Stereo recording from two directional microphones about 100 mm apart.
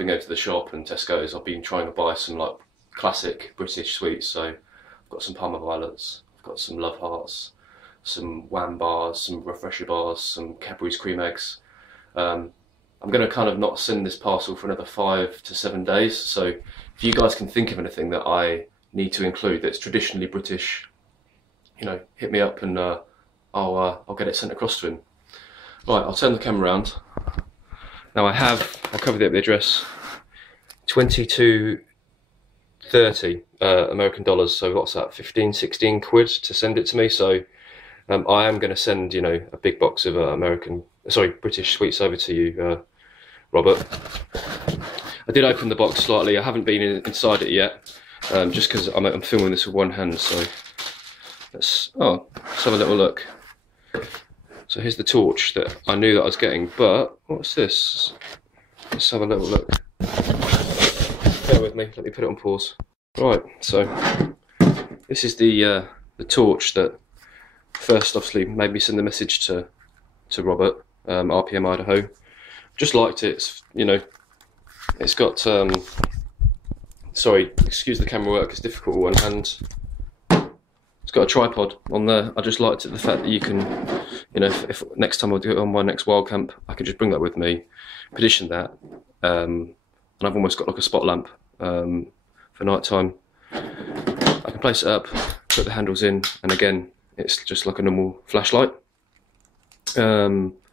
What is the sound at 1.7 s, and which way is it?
Speech, 30° right (ahead or behind).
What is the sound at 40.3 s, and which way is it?
Speech, 15° left (ahead or behind).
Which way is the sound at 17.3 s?
25° right (ahead or behind).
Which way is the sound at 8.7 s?
35° right (ahead or behind).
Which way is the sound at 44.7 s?
40° right (ahead or behind).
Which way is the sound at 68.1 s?
20° left (ahead or behind).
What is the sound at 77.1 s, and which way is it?
Speech, 25° right (ahead or behind).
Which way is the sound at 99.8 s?
20° left (ahead or behind).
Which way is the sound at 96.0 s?
20° left (ahead or behind).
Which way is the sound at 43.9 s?
50° right (ahead or behind).